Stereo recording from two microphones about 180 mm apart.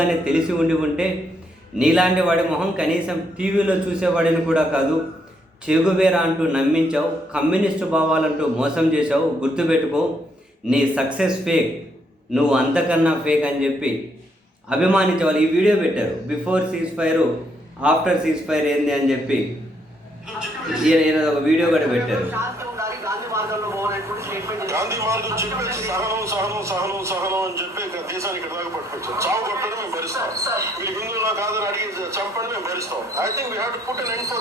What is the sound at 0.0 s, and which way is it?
A man's voice, 5° right (ahead or behind).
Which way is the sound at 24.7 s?
15° right (ahead or behind).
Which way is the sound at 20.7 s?
5° right (ahead or behind).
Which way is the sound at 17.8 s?
5° right (ahead or behind).